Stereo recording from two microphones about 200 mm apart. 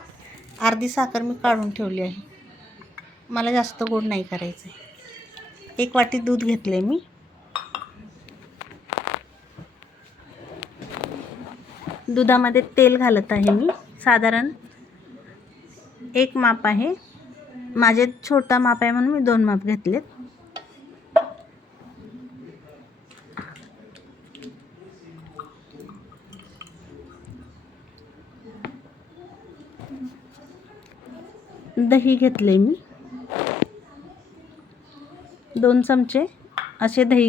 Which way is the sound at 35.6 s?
10° left (ahead or behind).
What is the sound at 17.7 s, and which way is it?
Speech, 15° left (ahead or behind).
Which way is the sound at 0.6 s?
Centre (ahead or behind).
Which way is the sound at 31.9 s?
10° left (ahead or behind).